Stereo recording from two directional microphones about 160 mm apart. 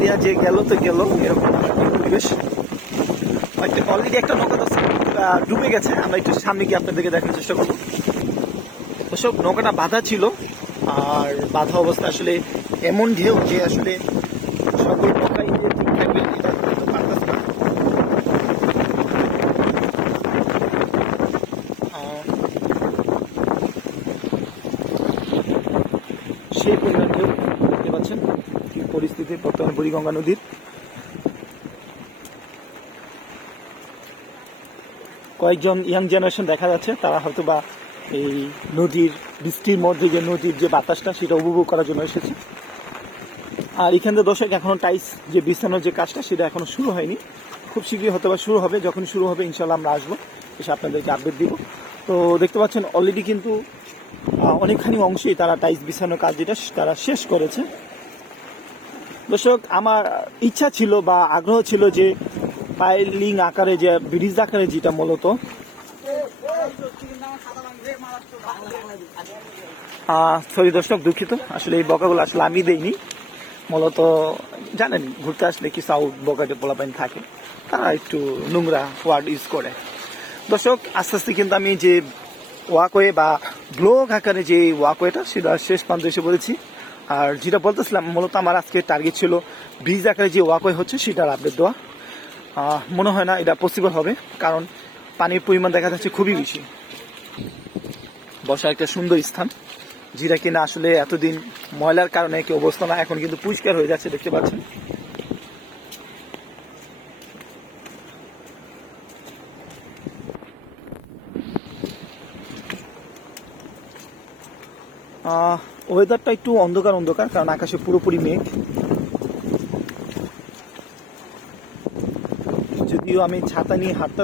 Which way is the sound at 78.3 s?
5° left (ahead or behind).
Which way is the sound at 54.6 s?
40° left (ahead or behind).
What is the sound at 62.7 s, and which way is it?
A man's voice, 35° left (ahead or behind).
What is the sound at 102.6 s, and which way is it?
Speech, centre (ahead or behind).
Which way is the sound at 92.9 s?
20° left (ahead or behind).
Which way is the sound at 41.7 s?
30° left (ahead or behind).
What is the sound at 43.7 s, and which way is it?
Speech, 35° left (ahead or behind).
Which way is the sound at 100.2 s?
20° left (ahead or behind).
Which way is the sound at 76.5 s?
25° left (ahead or behind).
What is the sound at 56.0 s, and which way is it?
Speech, 55° left (ahead or behind).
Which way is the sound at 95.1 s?
20° left (ahead or behind).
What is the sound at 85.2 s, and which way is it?
Speech, 20° left (ahead or behind).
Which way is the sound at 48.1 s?
30° left (ahead or behind).